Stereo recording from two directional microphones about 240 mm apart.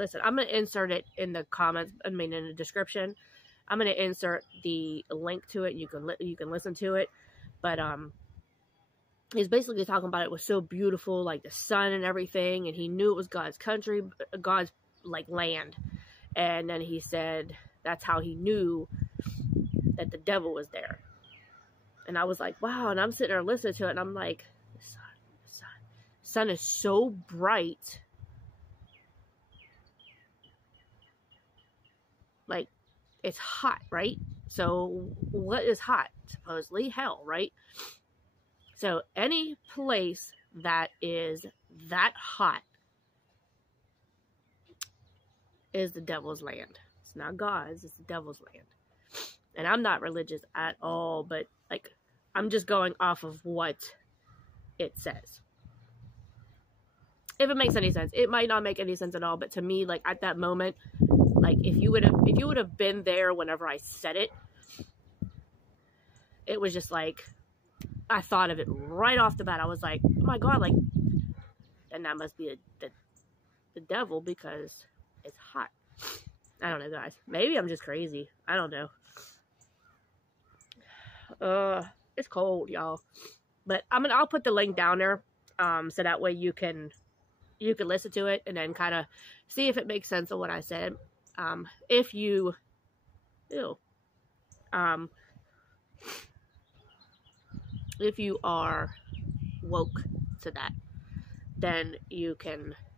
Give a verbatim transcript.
listen, I'm going to insert it in the comments, I mean in the description. I'm going to insert the link to it, and you can, li you can listen to it. But, um, he's basically talking about it was so beautiful, like the sun and everything, and he knew it was God's country, God's, like, land. And then he said that's how he knew that the devil was there. And I was like, wow, and I'm sitting there listening to it, and I'm like, the sun, the sun, the sun is so bright. Like, it's hot, right? So, what is hot? Supposedly hell, right? So, any place that is that hot is the devil's land. It's not God's, it's the devil's land. And I'm not religious at all, but, like, I'm just going off of what it says. If it makes any sense. It might not make any sense at all, but to me, like, at that moment, like, if you would have, if you would have been there whenever I said it, it was just like, I thought of it right off the bat. I was like, oh my God, like, then that must be a, the, the devil because it's hot. I don't know, guys. Maybe I'm just crazy. I don't know. Uh, it's cold, y'all. But I'm gonna, I'll put the link down there, um, so that way you can, you can listen to it and then kind of see if it makes sense of what I said. Um, if you, ew, um, if you are woke to that, then you can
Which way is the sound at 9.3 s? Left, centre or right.
Centre.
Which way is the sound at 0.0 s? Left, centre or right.
Centre.